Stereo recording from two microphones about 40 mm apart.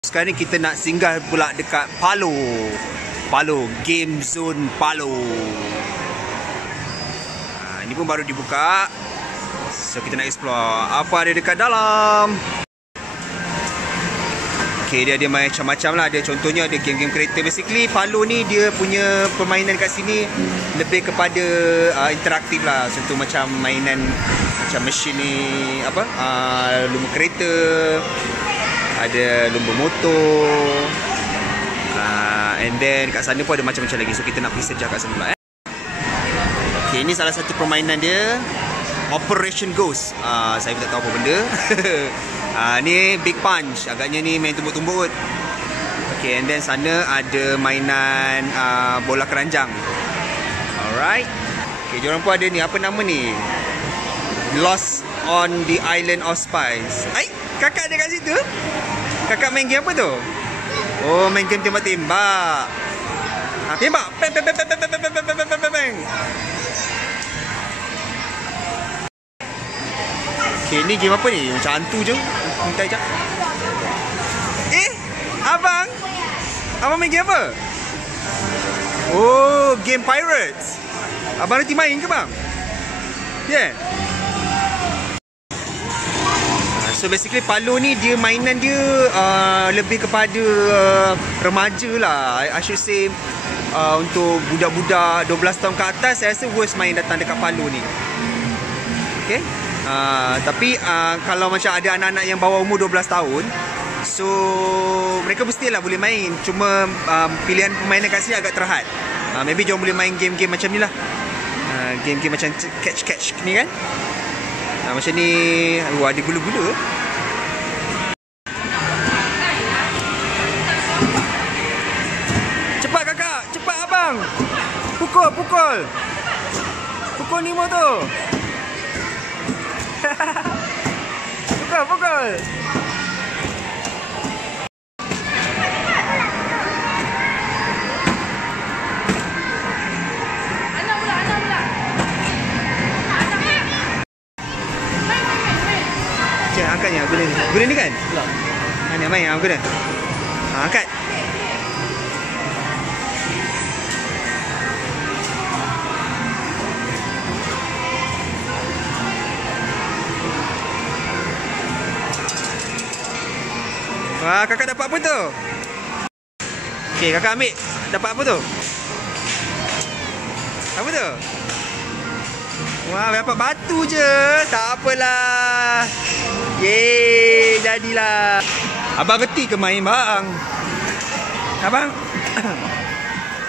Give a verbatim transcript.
Sekarang ni kita nak singgah pula dekat Palo. Palo, Game Zone Palo. Ha, ini pun baru dibuka. So kita nak explore apa ada dekat dalam. Okay, dia ada macam-macam lah. Dia contohnya ada game-game kereta. Basically Palo ni dia punya permainan kat sini lebih kepada uh, interaktif lah. Contoh macam mainan macam mesin ni apa? Uh, lumba kereta. Ada lumba motor. Uh, and then kat sana pun ada macam-macam lagi. So kita nak pergi sejak kat sana pula eh. Okay, ini salah satu permainan dia, Operation Ghost. uh, Saya tak tahu apa benda. uh, Ni Big Punch. Agaknya ni main tumbuk-tumbuk. Okay, and then sana ada mainan uh, bola keranjang. Alright. Okay, diorang pun ada ni, apa nama ni, Lost on the Island of Spies. Ay, kakak ada kat situ. Kakak main game apa tu? Oh, main game tembak-tembak. Ha, tembak. Bang, bang, bang, bang, bang, bang, bang, bang, bang. Okay, ni game apa ni? Macam hantu je. Minta sekejap. Eh, abang. Abang main game apa? Oh, game Pirates. Abang nanti main ke bang? Yeah. So basically Palo ni dia mainan dia uh, lebih kepada uh, remaja lah. I, I should say uh, untuk budak-budak dua belas tahun ke atas, saya rasa worst main datang dekat Palo ni. Okay. Uh, tapi uh, kalau macam ada anak-anak yang bawah umur dua belas tahun, so mereka mestilah boleh main. Cuma uh, pilihan permainan kat sini agak terhad. uh, Maybe diorang boleh main game-game macam ni lah. uh, Game-game macam catch-catch ni kan. Nah, macam ni, oh, ada gula-gula. Cepat kakak, cepat abang. Pukul, pukul. Pukul Nemo tu. Pukul, pukul. Angkatnya guna ni. Guna ni kan? Tak. Ha, ni main, ha, guna. Ha, angkat. Wah, kakak dapat apa tu? Okey, kakak ambil. Dapat apa tu? Apa tu? Wah, dapat batu je. Tak apalah. Yeay, jadilah. Abang reti ke main bang? Abang?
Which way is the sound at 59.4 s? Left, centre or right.
Centre.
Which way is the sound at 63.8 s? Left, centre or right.
Centre.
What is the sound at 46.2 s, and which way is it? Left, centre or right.
Speech, centre.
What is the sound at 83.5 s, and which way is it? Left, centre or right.
Speech, centre.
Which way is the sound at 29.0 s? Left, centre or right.
Centre.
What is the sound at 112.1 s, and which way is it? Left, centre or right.
Speech, centre.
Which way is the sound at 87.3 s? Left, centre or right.
Centre.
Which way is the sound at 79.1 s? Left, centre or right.
Centre.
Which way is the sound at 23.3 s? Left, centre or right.
Centre.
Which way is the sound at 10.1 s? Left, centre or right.
Centre.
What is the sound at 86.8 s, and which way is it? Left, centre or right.
Music, centre.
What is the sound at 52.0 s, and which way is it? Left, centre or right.
Speech, centre.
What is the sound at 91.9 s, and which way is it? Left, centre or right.
Speech, centre.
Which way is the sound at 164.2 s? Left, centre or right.
Centre.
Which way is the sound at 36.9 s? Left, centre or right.
Centre.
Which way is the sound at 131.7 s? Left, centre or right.
Left.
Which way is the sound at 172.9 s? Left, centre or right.
Left.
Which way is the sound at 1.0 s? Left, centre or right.
Centre.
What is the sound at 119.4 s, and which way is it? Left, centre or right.
Music, centre.